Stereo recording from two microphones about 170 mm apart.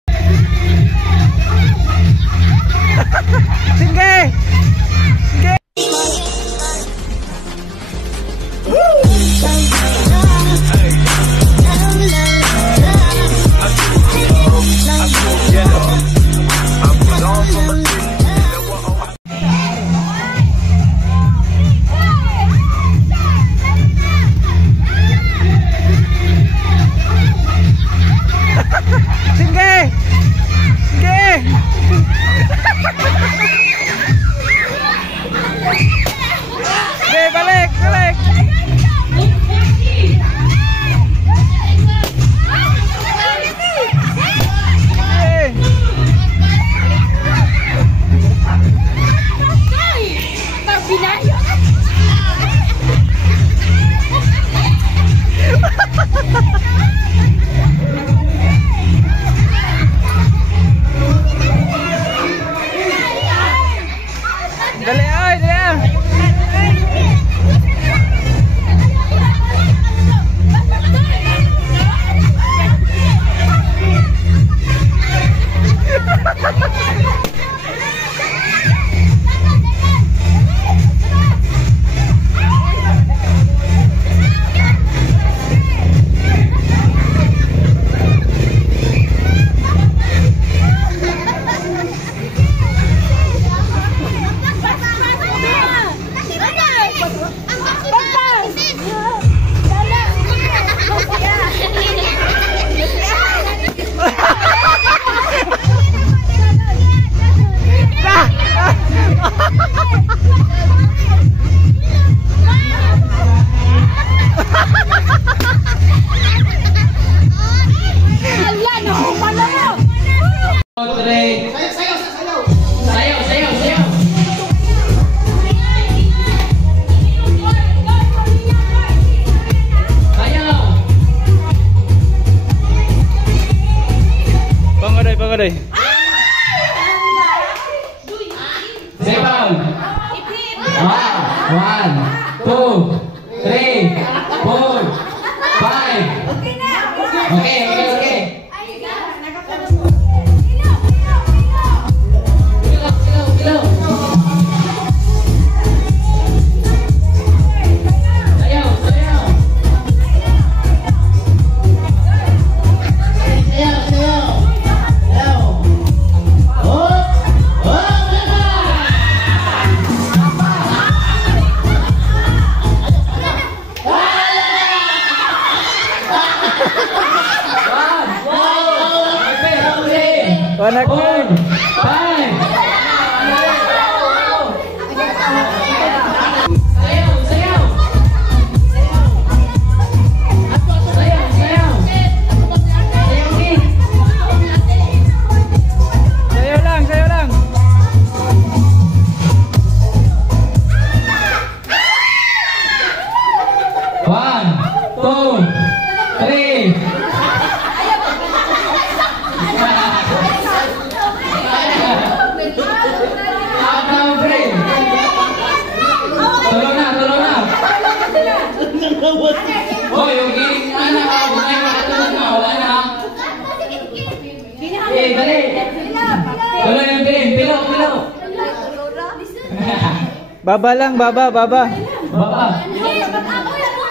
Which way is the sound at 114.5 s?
Centre (ahead or behind).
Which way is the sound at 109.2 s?
5° right (ahead or behind).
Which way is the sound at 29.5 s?
15° left (ahead or behind).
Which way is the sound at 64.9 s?
5° left (ahead or behind).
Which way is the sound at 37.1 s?
Centre (ahead or behind).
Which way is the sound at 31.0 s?
10° left (ahead or behind).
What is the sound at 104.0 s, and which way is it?
Snicker, 5° right (ahead or behind).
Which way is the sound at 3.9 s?
15° left (ahead or behind).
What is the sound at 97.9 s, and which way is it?
Children playing, 40° left (ahead or behind).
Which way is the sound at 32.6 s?
5° left (ahead or behind).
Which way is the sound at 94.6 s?
90° left.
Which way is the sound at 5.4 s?
5° left (ahead or behind).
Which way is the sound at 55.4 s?
Centre (ahead or behind).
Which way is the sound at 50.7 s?
75° left (ahead or behind).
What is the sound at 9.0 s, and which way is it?
Music, centre (ahead or behind).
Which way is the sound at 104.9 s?
5° right (ahead or behind).